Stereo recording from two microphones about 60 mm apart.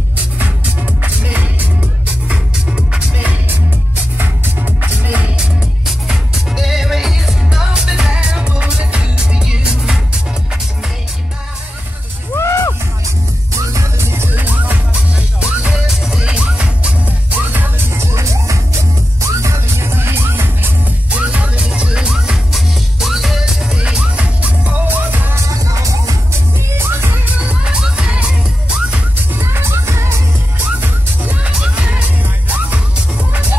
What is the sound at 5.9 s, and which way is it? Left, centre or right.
Music, centre.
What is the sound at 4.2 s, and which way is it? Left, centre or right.
Music, right.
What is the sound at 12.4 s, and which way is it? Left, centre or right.
Music, left.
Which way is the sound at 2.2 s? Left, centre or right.
Centre.